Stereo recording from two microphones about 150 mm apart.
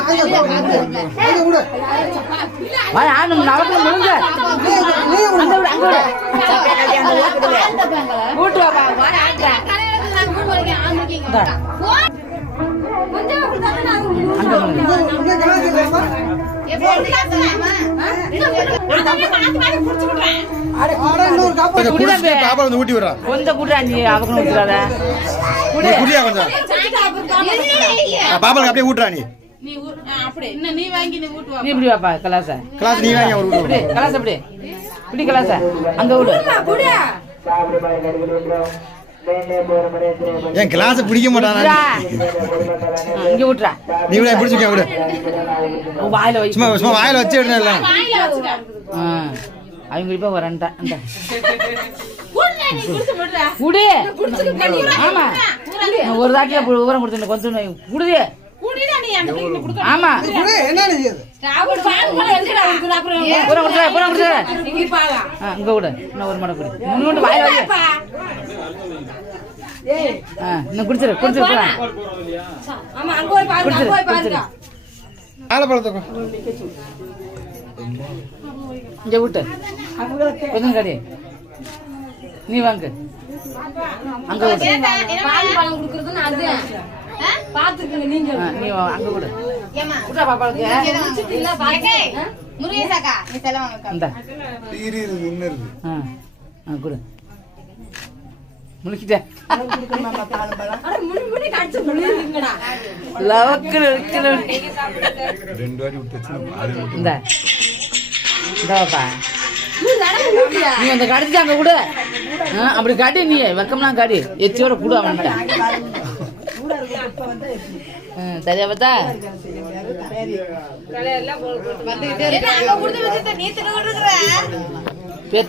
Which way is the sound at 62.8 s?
45° right (ahead or behind).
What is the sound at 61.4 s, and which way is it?
A woman's voice, 50° right (ahead or behind).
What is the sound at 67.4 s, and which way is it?
A child's voice, 25° right (ahead or behind).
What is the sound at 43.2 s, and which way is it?
Speech, centre (ahead or behind).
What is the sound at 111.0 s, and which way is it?
A woman's voice, 35° right (ahead or behind).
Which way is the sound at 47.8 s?
40° right (ahead or behind).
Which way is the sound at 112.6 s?
30° right (ahead or behind).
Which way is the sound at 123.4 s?
50° right (ahead or behind).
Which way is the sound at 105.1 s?
25° right (ahead or behind).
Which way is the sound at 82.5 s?
20° right (ahead or behind).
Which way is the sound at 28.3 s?
15° right (ahead or behind).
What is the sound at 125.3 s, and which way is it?
A child's voice, 45° right (ahead or behind).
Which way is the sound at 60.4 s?
90° right.